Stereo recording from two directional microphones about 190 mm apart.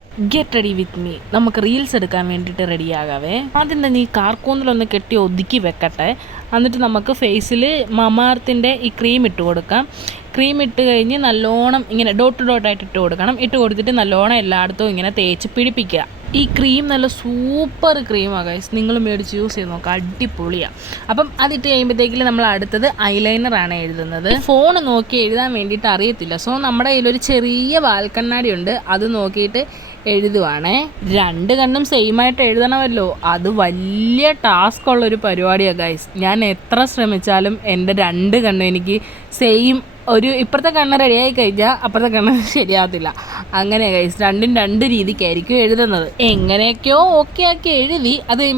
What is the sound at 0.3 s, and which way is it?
A woman's voice, 30° right (ahead or behind).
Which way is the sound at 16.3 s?
30° right (ahead or behind).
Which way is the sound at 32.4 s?
15° right (ahead or behind).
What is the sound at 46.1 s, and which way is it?
A woman's voice, 30° right (ahead or behind).